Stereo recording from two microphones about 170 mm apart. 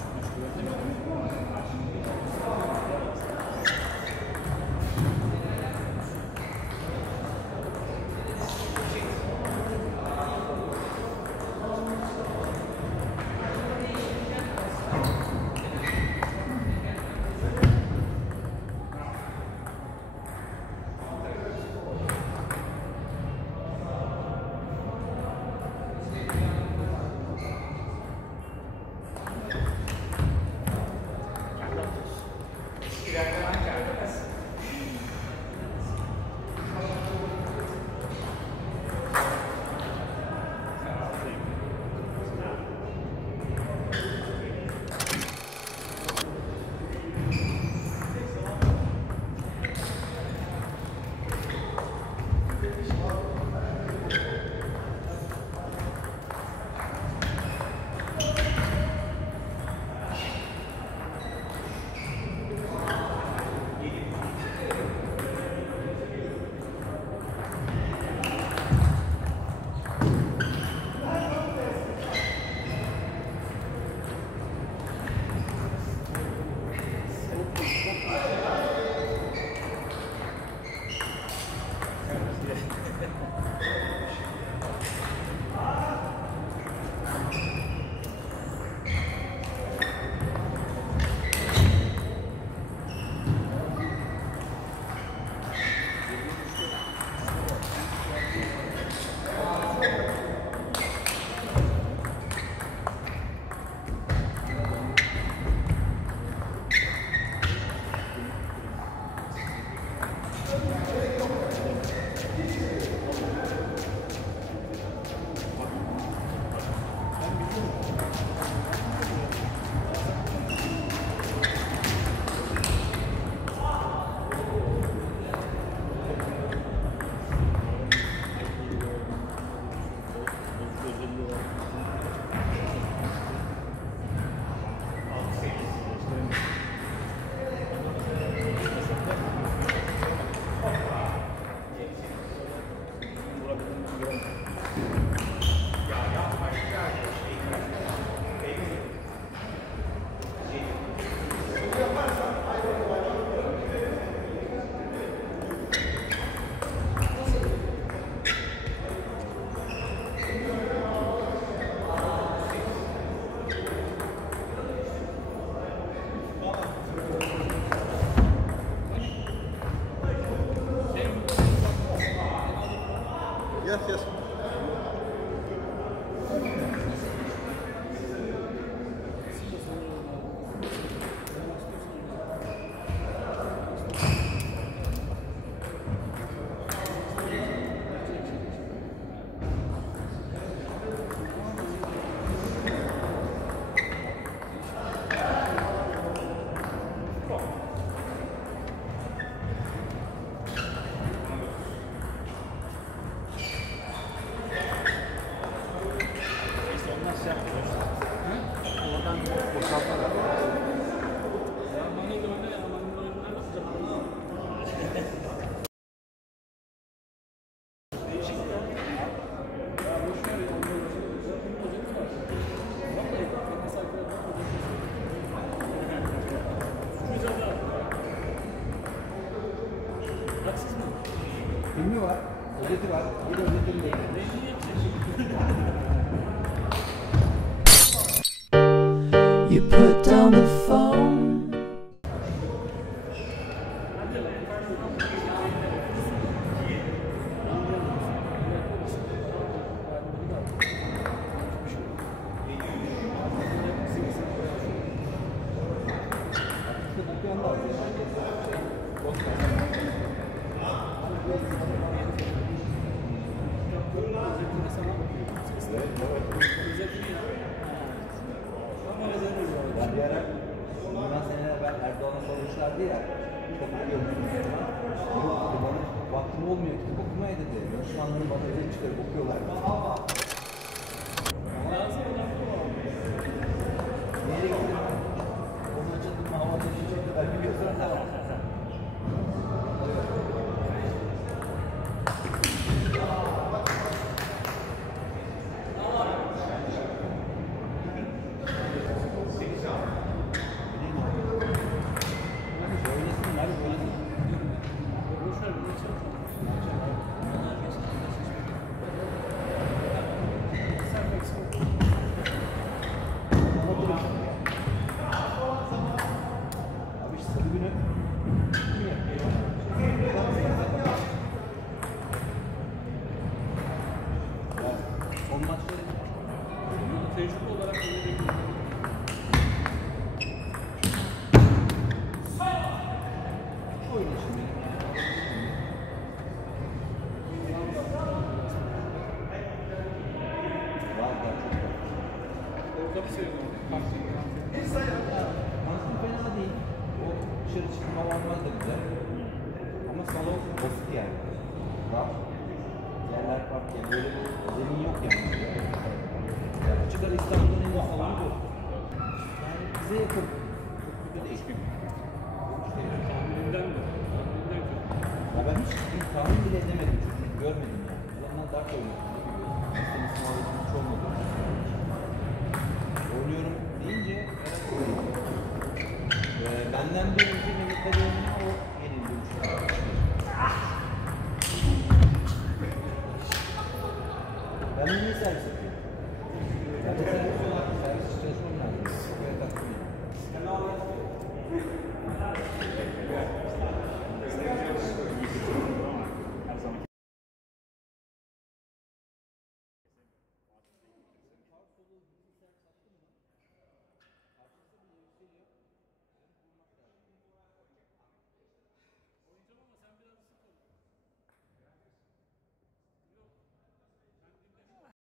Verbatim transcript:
Yes, yes. Bilmiyor var. Özeti var. Bir özetini de. You put down the phone. Ben bir ara, bundan seneler ben Erdoğan'a sormuşlardı ya, kitap okuyor musunuz? Yok dedi, bana vaktim olmuyor kitap okumaya dedi. Müslümanların bana özel çıkarıp okuyorlar. Nereye gidelim? Onu açıldım mı hava taşıyacak kadar biliyorsan tamam. Son maçları tecrübe olarak öğrenebilirim. Oyun için benim. Orada bir sayı var. Bir sayı var. Aslında fena değil. O dışarı çıkma olmaz da güzel. Ama salon basit yani. Var. Yerler farklı. Böyle bir zemin yok yani. Yani çıkar İstanbul'dan en iyi salonu bu. Yani bize yakın. Çok kötü değil. Tahmininden mi? Tahmininden mi? Ya ben hiç bir tahmin bile edemedim çünkü görmedim yani. Uzanlar dart oynuyorum. Aslında sınavlarımız hiç olmadı. Oynuyorum deyince e, benden bir önce Mehmet'le görünüyor o yenildi. Ben de niye servis yapıyorum? Ben de servis olarak servis çalışmam lazım. Böyle taktım yani.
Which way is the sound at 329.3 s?
5° right (ahead or behind).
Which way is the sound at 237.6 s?
Centre (ahead or behind).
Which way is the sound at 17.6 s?
5° left (ahead or behind).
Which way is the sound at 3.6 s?
25° left (ahead or behind).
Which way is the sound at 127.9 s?
10° left (ahead or behind).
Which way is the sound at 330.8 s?
Centre (ahead or behind).